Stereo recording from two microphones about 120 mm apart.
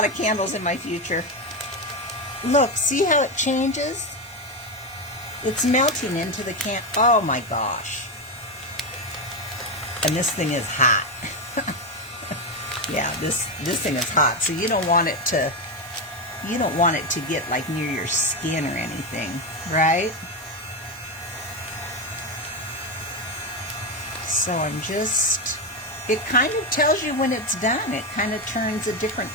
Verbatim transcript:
A lot of candles in my future. Look, see how it changes? It's melting into the can. Oh my gosh. And this thing is hot. Yeah, this this thing is hot. So you don't want it to you don't want it to get like near your skin or anything, right? So I'm just, it kind of tells you when it's done. It kind of turns a different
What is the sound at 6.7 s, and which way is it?
Speech, 90° left.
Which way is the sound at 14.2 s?
90° left.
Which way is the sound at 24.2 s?
90° left.